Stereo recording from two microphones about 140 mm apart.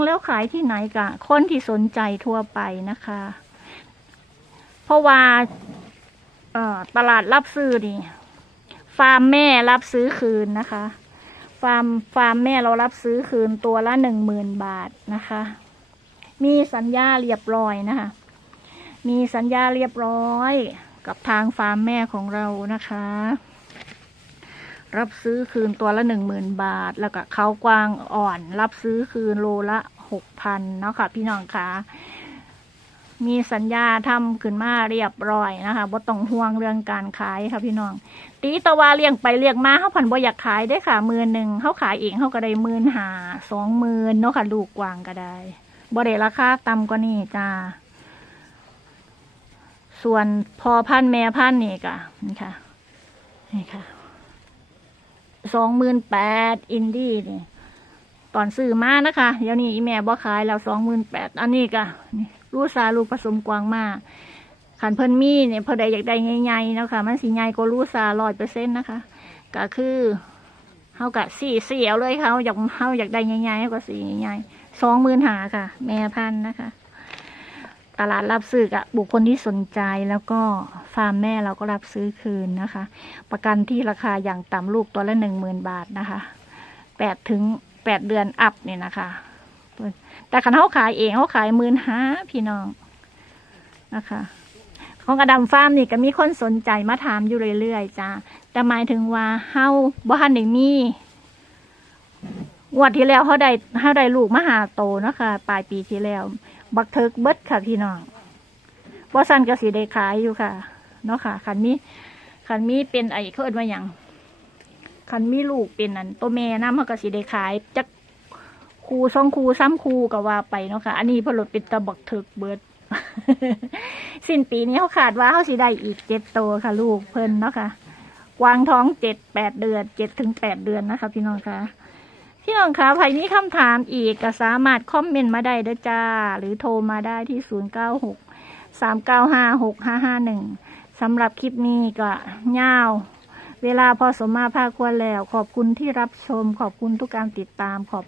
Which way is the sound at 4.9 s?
10° right (ahead or behind).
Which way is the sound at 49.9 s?
Centre (ahead or behind).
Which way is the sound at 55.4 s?
15° right (ahead or behind).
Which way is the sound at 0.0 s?
15° right (ahead or behind).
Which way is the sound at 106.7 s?
20° right (ahead or behind).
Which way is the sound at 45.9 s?
5° right (ahead or behind).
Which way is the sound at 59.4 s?
15° right (ahead or behind).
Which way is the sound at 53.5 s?
Centre (ahead or behind).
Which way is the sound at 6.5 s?
20° right (ahead or behind).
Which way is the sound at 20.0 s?
30° right (ahead or behind).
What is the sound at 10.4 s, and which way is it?
Speech, 15° right (ahead or behind).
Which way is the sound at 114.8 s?
20° left (ahead or behind).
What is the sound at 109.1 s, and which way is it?
Speech, 15° right (ahead or behind).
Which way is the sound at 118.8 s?
15° right (ahead or behind).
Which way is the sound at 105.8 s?
5° right (ahead or behind).